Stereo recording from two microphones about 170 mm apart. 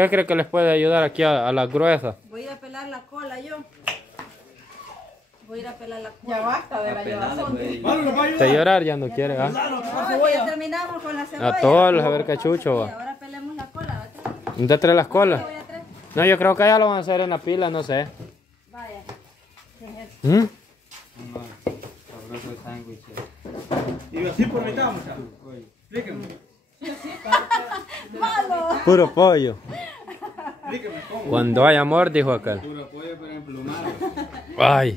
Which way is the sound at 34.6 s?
Centre (ahead or behind).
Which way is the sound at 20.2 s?
20° left (ahead or behind).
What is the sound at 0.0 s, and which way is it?
Speech, 10° right (ahead or behind).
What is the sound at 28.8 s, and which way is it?
Speech, 20° left (ahead or behind).